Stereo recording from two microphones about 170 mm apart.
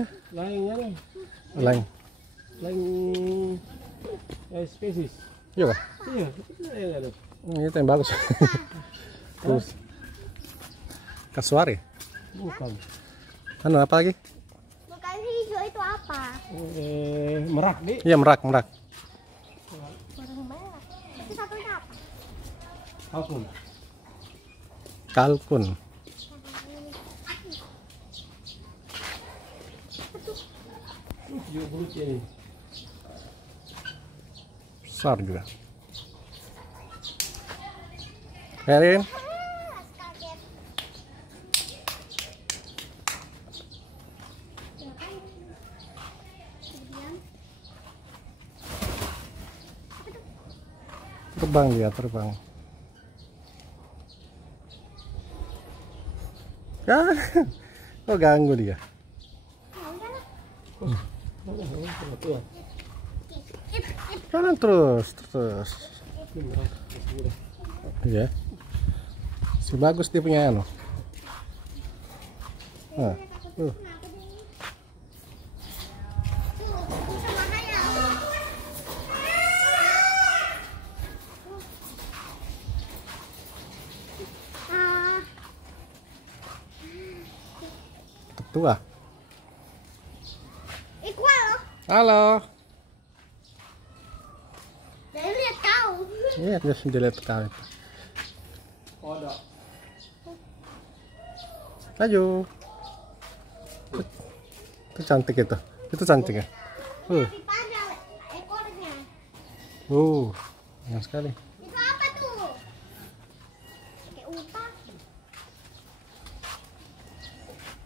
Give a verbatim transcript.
Lain ano? Lain. Lain eh, species. Iya kah? Iya, iya ada. Ini yang bagus. Terus kasuari? Bukan. Anu apa lagi? Bukan hijau itu apa? Eh, merak nih. Iya merak, merak. Burung merak. Itu satunya apa? Kalkun. Kalkun. Besar juga. Karin. Terbang dia, terbang. Kan? Kok ganggu dia? Jalan terus, terus. Iya. Si bagus dia punya anu. Nah, tuh. Tua. Halo. Dia lihat kau. Iya, dia sudah lihat kau. Kodok. Ayo. Itu cantik itu. Itu cantik ya. Uh. Ekornya. Uh, banyak sekali. Itu apa tuh? Kayak utang.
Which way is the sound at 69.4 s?
25° right (ahead or behind).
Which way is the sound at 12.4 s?
15° left (ahead or behind).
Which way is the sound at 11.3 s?
15° right (ahead or behind).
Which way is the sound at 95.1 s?
70° left (ahead or behind).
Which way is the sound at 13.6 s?
25° right (ahead or behind).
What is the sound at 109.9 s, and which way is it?
Speech, 10° right (ahead or behind).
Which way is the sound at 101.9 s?
25° right (ahead or behind).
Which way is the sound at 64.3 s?
10° right (ahead or behind).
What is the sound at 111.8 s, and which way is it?
Children playing, 60° left (ahead or behind).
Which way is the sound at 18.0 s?
Centre (ahead or behind).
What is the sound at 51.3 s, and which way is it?
Speech, 25° right (ahead or behind).